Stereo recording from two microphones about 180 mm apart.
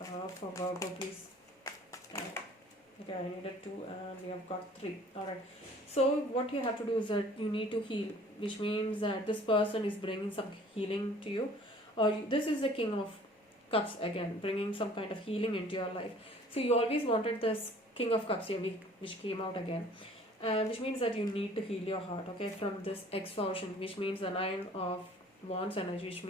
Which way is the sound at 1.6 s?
15° left (ahead or behind).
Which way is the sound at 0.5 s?
20° left (ahead or behind).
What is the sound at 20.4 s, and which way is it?
Speech, 30° left (ahead or behind).